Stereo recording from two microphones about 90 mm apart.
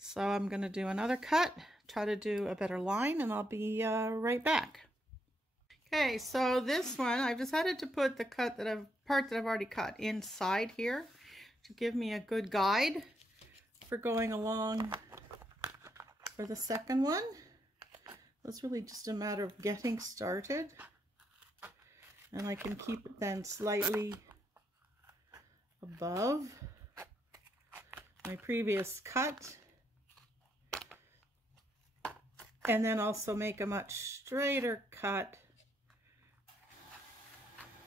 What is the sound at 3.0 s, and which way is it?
Speech, 20° right (ahead or behind).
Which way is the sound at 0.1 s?
5° right (ahead or behind).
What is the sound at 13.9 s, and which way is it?
Speech, 30° right (ahead or behind).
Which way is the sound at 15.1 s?
35° right (ahead or behind).